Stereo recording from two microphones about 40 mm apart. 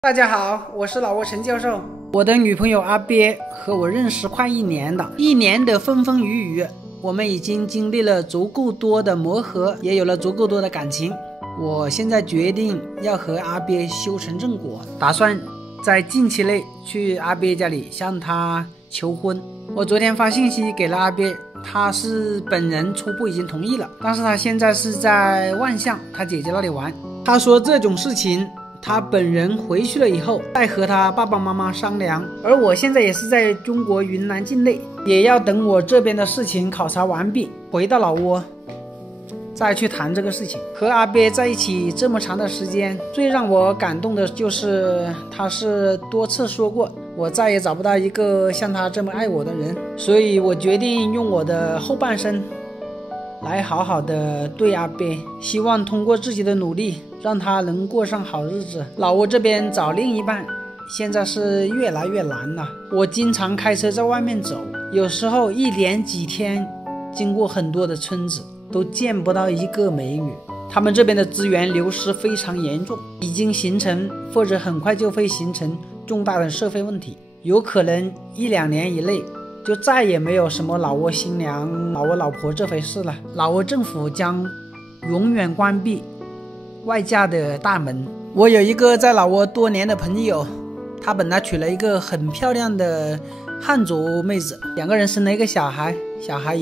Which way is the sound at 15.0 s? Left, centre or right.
Centre.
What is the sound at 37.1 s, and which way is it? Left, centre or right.
Speech, left.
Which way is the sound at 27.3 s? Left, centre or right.
Centre.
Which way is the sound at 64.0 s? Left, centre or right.
Left.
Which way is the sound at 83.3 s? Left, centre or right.
Left.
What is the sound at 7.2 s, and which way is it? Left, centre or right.
Speech, centre.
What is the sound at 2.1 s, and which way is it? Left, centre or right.
Speech, right.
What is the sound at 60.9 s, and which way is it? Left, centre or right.
Speech, centre.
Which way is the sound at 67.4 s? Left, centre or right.
Left.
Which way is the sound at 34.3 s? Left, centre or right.
Left.